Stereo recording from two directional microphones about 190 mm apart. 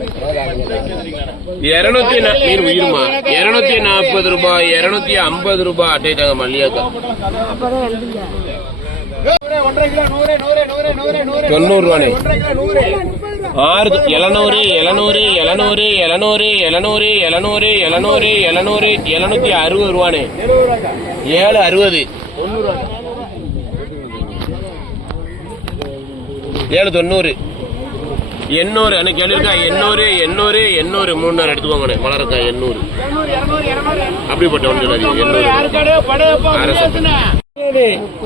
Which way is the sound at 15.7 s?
Centre (ahead or behind).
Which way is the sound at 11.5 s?
15° right (ahead or behind).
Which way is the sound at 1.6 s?
5° left (ahead or behind).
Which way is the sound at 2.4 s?
30° right (ahead or behind).